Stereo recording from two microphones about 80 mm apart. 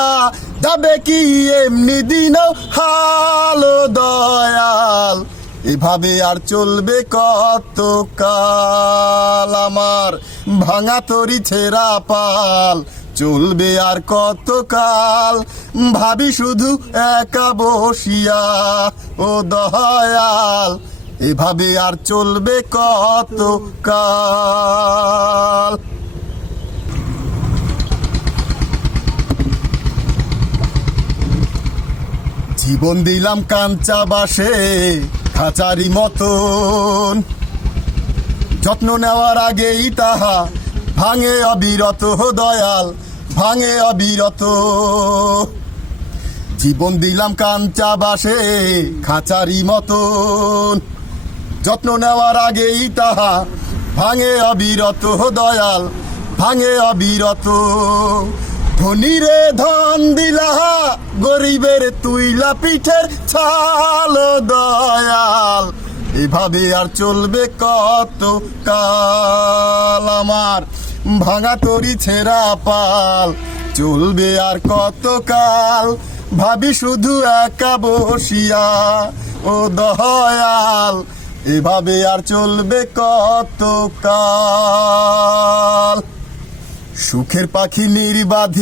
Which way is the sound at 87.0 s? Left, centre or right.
Left.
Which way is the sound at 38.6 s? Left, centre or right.
Left.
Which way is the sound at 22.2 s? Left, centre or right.
Left.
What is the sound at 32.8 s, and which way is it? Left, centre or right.
Music, left.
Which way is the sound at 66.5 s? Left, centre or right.
Left.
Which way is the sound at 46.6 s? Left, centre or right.
Left.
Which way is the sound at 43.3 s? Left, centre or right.
Left.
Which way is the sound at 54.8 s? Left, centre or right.
Left.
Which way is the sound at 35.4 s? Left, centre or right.
Left.